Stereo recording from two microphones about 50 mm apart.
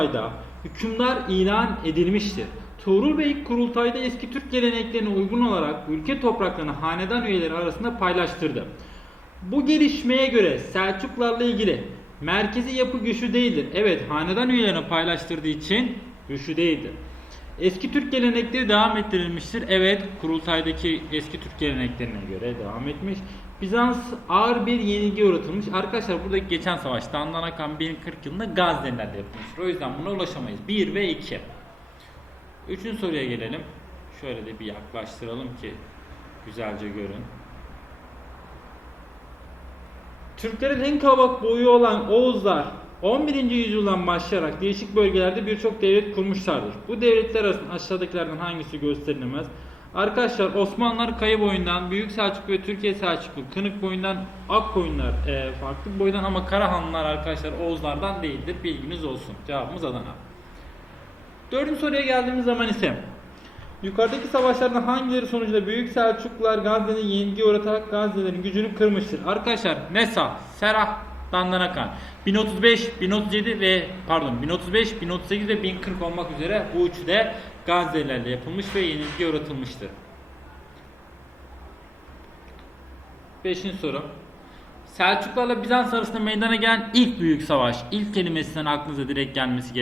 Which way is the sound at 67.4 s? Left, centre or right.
Centre.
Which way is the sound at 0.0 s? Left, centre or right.
Centre.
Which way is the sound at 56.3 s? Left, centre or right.
Centre.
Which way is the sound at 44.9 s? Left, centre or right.
Centre.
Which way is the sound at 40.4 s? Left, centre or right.
Centre.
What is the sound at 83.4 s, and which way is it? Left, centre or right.
A man's voice, centre.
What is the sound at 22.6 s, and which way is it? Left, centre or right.
A man's voice, left.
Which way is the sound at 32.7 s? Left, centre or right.
Centre.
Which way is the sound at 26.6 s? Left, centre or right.
Centre.